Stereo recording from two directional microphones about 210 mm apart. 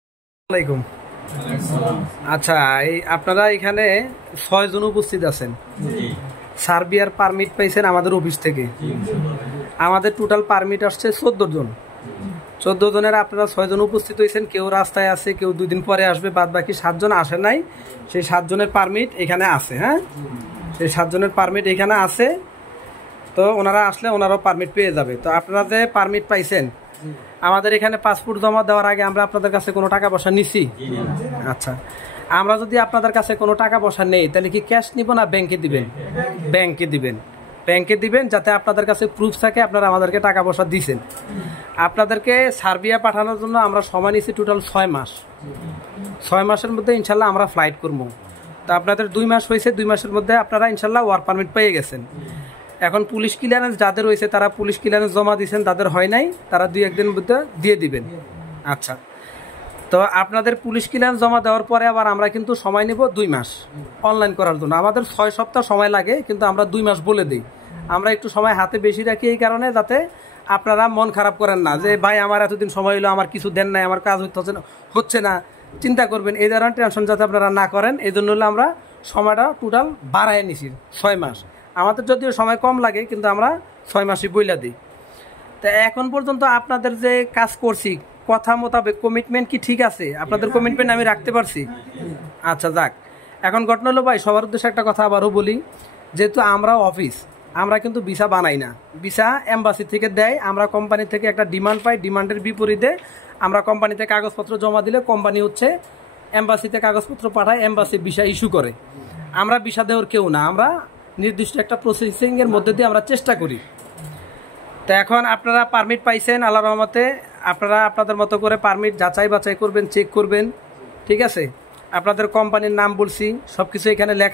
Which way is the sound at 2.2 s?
10° left (ahead or behind).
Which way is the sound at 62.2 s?
15° left (ahead or behind).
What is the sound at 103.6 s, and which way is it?
Speech, 10° left (ahead or behind).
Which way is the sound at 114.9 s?
5° left (ahead or behind).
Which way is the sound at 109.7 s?
25° left (ahead or behind).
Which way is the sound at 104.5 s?
25° left (ahead or behind).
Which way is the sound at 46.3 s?
20° left (ahead or behind).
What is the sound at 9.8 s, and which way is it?
Speech, 10° left (ahead or behind).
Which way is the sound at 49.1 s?
20° left (ahead or behind).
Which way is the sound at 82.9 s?
15° left (ahead or behind).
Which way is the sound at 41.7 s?
10° left (ahead or behind).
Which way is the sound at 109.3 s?
10° left (ahead or behind).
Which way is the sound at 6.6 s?
15° left (ahead or behind).